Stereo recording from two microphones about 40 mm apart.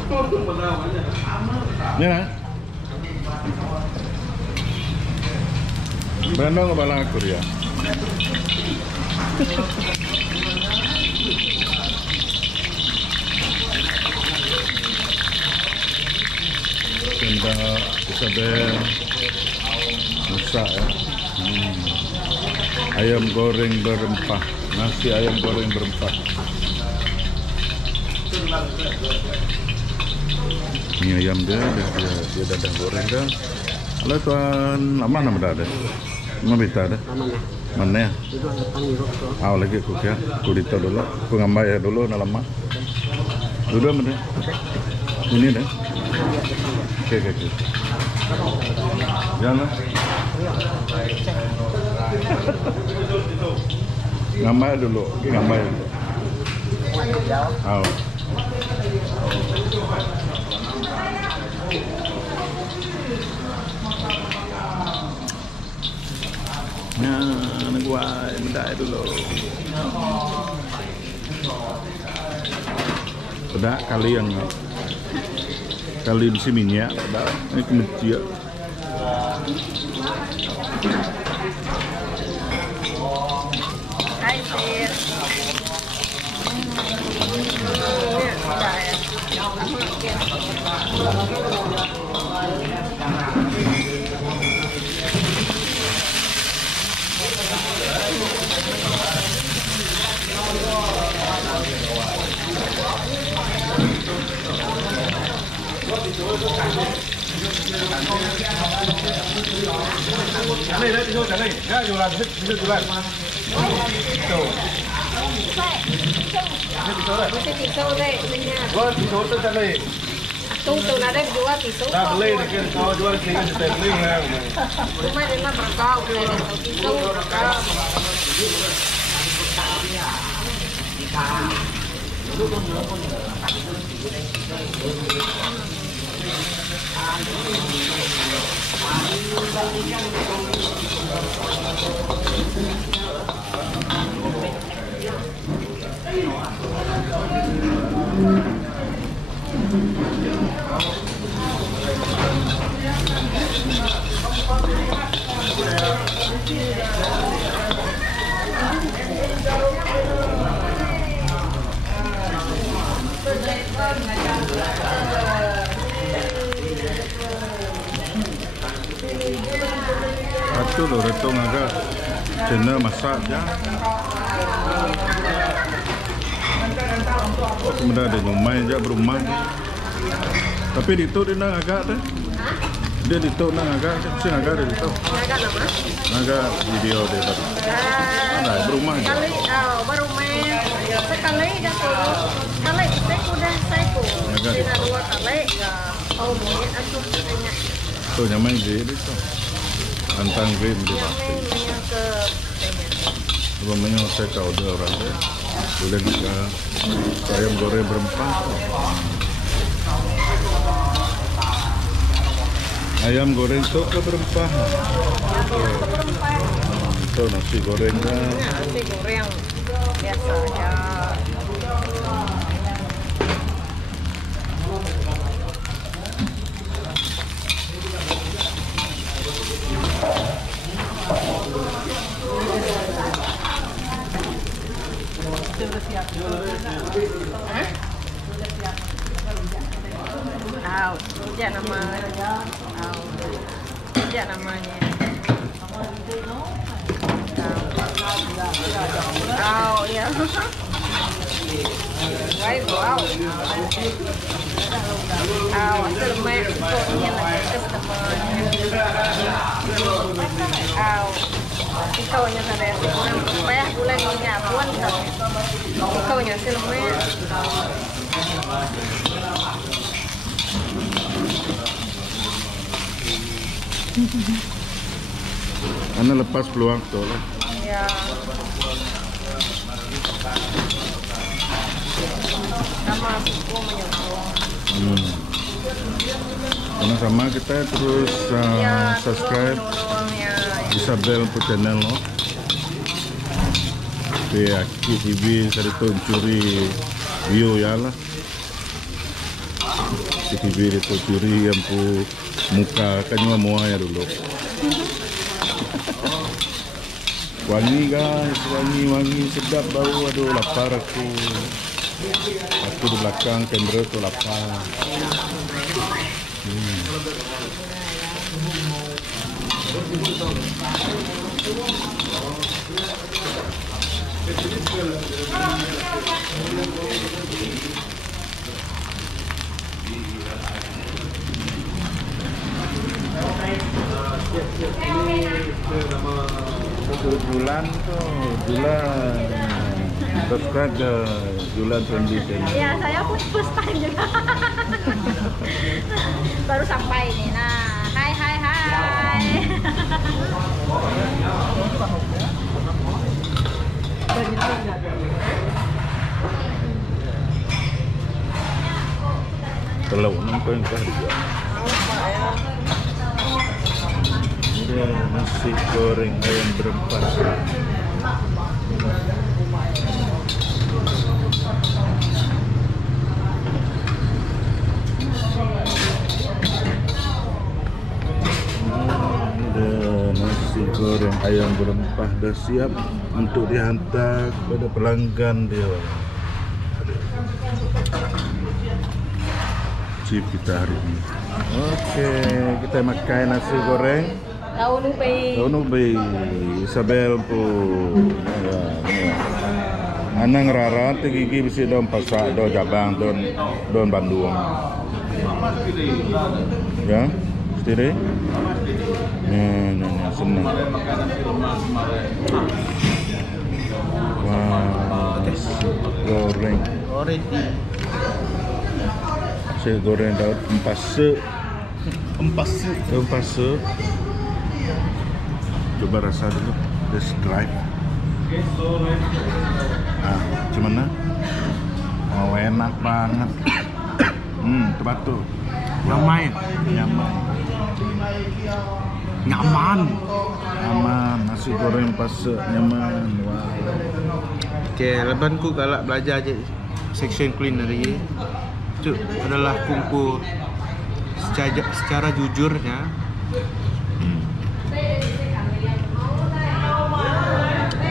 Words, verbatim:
Ini nak? Bandung ke Balakur ya? Senda Isabel masak ya. Hmm. Ayam goreng berempah, nasi ayam goreng berempah. Ini ayam dia, dia, dia, dia dadang goreng dah. Halo tuan, lama nama dah ada? Mana bita ada? Mana ya? Ah lagi aku ya, aku dito dulu, aku ngambil ya dulu, nak lama. Dulu mana? Ini dah. Oke oke oke. Jangan. Ngambil dulu, ngambil. Ah. Nah, nak buat benda dulu. Benda kali yang kali di sini ya, benda ini kemencia. Hai sir. Đây đấy, đi thôi, trả đây. Ra dù làm, đi thôi, dù làm. Đồ. Đây, tỷ số đây. Đây, tỷ số đây, bên nhà. Vâng, tỷ số tôi trả đây. Tung tu nak ada dua tỷ số. Dah beli ni kan, kau jual sini kita beli yang. Cuma dia nak berkau, beli tỷ số berkau. Satu loh retung agak channel masak ya. Oh, kemudian ada rumah aja berumah. Tapi di itu dia agak deh. Dia di itu nang agak, sih agak ada di itu. Agak video dia tadi. Ada berumah aja. Kali, oh berumah. Sekali dah turun. Kali kita sudah saya pun. Kita dua kali. Oh mungkin aku tanya. Tuh nyamai di itu. Antang krim di pasti. Sebelumnya saya kau dua orang deh. Boleh juga ayam goreng berempah. Ayam goreng itu ke berempah. Itu nasi gorengnya. Nasi goreng biasa aja. Out, jangan nama. Out. Tidak namanya. Oh ya. Guys, wow. Oh, selama ikutnya lah customer. Oh, ikutnya ada kurang supaya bulan ini abuan tak. Ikutnya selama. Ana lepas peluang tu lah. Ya. Sama aku menyokong. Hmm. Sama-sama kita terus uh, ya, subscribe ya, ya. Isabel untuk channel lo. Ya, T V sarito curi view ya lah. T V itu curi yang pu muka kanywa mua ya dulu. Wangi guys, wangi wangi sedap bau, aduh lapar aku. Aku di belakang kamera tu lapar. Hmm. Julan tuh, Julan. Subscribe ke Julan Family Channel. Ya, saya pun first time juga. Baru sampai nih. Nah, hai hai hai. Kalau nonton kah juga. Ini nasi goreng ayam berempah. Nasi goreng ayam berempah dah siap untuk dihantar kepada pelanggan dia. Cip kita hari ini. Oke, kita makan nasi goreng. Daun ubi. Daun ubi. Isabel pun. Anang rara tinggi bisi don pasak don Jabang don don Bandung. Ya, setiri. Nih, nih, nih, senang. Wah, nasi goreng. Nasi goreng daun empase. Empase. Empase. Coba rasa dulu. Let's try. Ah, gimana? Oh, enak banget. Hmm, terbatu. Nyamai. Nyamai. Nyaman. Nyaman. Nasi goreng pase nyaman. Wow. Okay, lepas ku galak belajar je section culinary. Itu adalah kumpul secara, secara jujurnya. Hmm.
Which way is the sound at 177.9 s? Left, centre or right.
Right.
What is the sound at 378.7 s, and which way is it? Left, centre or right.
Vehicle, centre.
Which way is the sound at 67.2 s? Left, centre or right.
Centre.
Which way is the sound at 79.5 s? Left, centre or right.
Centre.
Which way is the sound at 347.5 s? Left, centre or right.
Centre.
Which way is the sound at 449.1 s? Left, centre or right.
Centre.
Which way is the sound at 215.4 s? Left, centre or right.
Centre.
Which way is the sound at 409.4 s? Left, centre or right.
Right.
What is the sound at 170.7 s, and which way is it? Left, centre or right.
Speech, centre.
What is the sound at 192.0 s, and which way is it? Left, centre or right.
Vehicle, centre.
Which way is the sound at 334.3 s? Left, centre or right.
Right.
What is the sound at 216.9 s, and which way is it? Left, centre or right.
Vehicle, centre.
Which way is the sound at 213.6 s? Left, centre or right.
Centre.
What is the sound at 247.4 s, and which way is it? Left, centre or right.
Stir, right.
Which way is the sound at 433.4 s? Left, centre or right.
Centre.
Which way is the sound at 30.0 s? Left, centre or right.
Centre.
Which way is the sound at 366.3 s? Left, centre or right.
Centre.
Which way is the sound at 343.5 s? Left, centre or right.
Centre.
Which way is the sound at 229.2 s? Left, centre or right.
Centre.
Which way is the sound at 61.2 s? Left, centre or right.
Centre.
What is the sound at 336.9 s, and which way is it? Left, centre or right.
Speech, centre.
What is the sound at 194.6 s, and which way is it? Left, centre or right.
Speech, centre.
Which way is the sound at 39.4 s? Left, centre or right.
Centre.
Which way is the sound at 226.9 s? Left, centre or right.
Centre.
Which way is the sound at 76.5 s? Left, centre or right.
Right.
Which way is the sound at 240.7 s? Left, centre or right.
Right.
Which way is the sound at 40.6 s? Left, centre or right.
Centre.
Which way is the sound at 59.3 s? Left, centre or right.
Centre.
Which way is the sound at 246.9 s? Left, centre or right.
Centre.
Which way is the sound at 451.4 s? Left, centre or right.
Centre.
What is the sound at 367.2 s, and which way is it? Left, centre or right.
Speech, right.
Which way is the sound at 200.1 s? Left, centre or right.
Centre.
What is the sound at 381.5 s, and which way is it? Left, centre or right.
A man's voice, centre.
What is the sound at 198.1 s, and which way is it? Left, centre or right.
Speech, centre.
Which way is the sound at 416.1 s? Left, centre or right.
Right.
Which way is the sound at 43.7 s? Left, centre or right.
Centre.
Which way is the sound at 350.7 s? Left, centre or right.
Centre.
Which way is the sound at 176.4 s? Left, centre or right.
Right.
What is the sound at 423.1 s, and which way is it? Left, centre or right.
Speech, right.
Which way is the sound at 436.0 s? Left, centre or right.
Centre.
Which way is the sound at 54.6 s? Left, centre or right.
Centre.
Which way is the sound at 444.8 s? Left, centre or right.
Centre.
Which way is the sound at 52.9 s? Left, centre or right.
Right.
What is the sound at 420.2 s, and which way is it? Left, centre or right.
Speech, centre.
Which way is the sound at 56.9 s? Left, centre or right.
Right.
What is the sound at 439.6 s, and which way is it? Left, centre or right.
Speech, centre.